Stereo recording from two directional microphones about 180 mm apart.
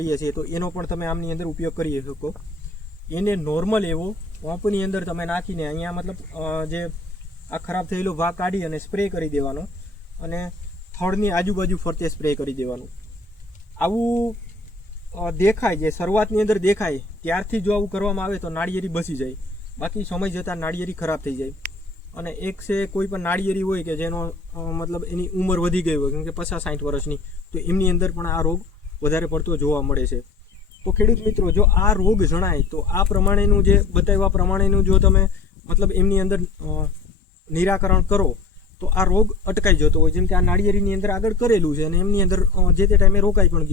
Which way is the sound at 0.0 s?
20° left (ahead or behind).